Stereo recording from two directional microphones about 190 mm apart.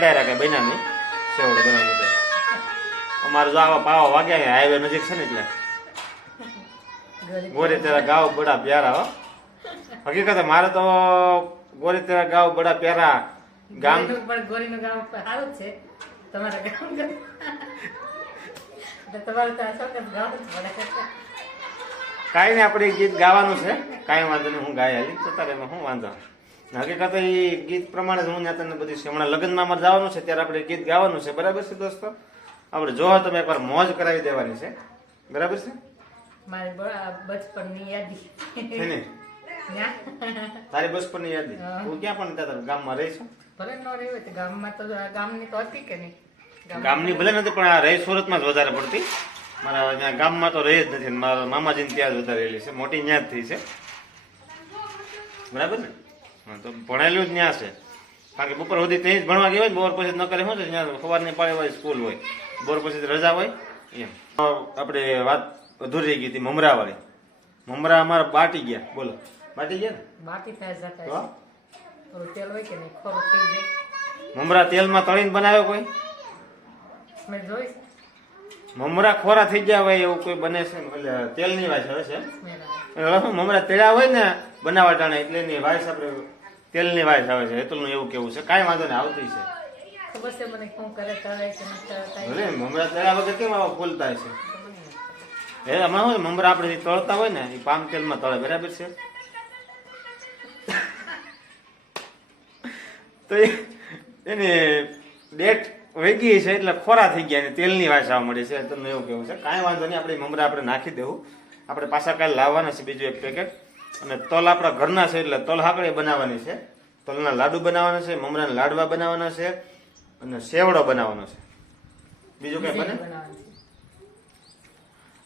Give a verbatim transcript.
કે બન્યા નહીં સેવડો બનાવતો હતો અમારે જો આવા પાવા વાગ્યા હાઈવે નજીક છે ને એટલે ગોરી તેરા ગાँव बड़ा प्यारा हो हकीकत मारे तो गोरी तेरा गाँव बड़ा प्यारा गाम पर गोरी नो गाँव हाल छे તમારા ગામ તો તમારું તો અસોકત ગામ જ બને કાઈ ને આપણે ગીત ગાવાનું છે કાઈ વાંધો નહીં હું ગાય હાલી તો તારે હું વાંધો હકીકત એ ગીત પ્રમાણે હું ત્યાં તને બધી હમણાં લગ્નમાં અમારે જવાનું છે ત્યારે આપણે ગીત ગાવાનું છે બરાબર છે દોસ્તો આપણે જો તમે એકવાર મોજ કરાવી દેવાની છે બરાબર છે મારી બચપનની યાદી છે ને તારી બચપનની યાદી તું ક્યાં પણ તારા ગામમાં રહી છો ભલે ન રહી હોય તો ગામમાં તો ગામની તો હતી કે નહીં ગામની ભલે નથી પણ આ રહી સુરતમાં જ વધારે પડતી મારા ત્યાં ગામમાં તો રહી જ નથી મારા મામાજીને ત્યાં જ વધારે રહેલી છે મોટી ત્યાં જ થઈ છે બરાબર ને તો ભણેલું જ ત્યાં છે કારણ કે બપોર સુધી ત્યાં જ ભણવા ગઈ હોય બપોર પછી ન કરે શું છે ત્યાં સવારની પાળે હોય સ્કૂલ હોય બપોર પછી રજા હોય એમ આપણે વાત અધૂરી ગઈ હતી મમરા વાળી મમરા અમારા બાટી ગયા બોલો બાટી ગયા ને બાટી થાય જતા તો તેલ હોય કે નહીં ખોરો થઈ જાય મમરા તેલમાં તળીને બનાવ્યો કોઈ મેં જોઈશ મમરા ખોરા થઈ ગયા હોય એવું કોઈ બને છે એટલે તેલની વાસ હવે છે મમરા તેડા હોય ને બનાવવા ટાણે એટલે એની વાસ આપણે તેલની વાસ આવે છે એટલું એવું કેવું છે કાંઈ વાંધો નહીં આવતી છે ખબર છે મને શું કરે તળે કે ન મમરા તેડા વગર કેમ આવા ફૂલતા છે એ આમાં હોય મમરા આપણે તળતા હોય ને એ પામ તેલમાં તળે બરાબર છે તો એની ડેટ વેગી છે એટલે ખોરા થઈ ગયા ને તેલની વાસ આવવા મળી છે તમને એવું કેવું છે કાંઈ વાંધો નહીં આપણે મમરા આપણે નાખી દેવું આપણે પાછા કાલે લાવવાના છે બીજું એક પેકેટ અને તલ આપણા ઘરના છે એટલે તલ હાકડી બનાવવાની છે તલના લાડુ બનાવવાના છે મમરાના લાડવા બનાવવાના છે અને સેવડો બનાવવાનો છે બીજું કઈ બને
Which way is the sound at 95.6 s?
10° right (ahead or behind).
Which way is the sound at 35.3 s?
Centre (ahead or behind).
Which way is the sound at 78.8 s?
5° right (ahead or behind).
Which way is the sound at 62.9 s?
Centre (ahead or behind).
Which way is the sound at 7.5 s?
Centre (ahead or behind).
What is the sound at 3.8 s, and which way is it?
Speech, centre (ahead or behind).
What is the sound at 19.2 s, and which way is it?
Speech, 20° left (ahead or behind).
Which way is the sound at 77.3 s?
15° left (ahead or behind).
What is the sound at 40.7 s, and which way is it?
A man's voice, centre (ahead or behind).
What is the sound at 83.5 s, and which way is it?
A man's voice, centre (ahead or behind).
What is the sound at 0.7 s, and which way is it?
Music, 10° left (ahead or behind).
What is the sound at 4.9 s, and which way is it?
Speech, 10° left (ahead or behind).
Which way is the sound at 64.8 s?
Centre (ahead or behind).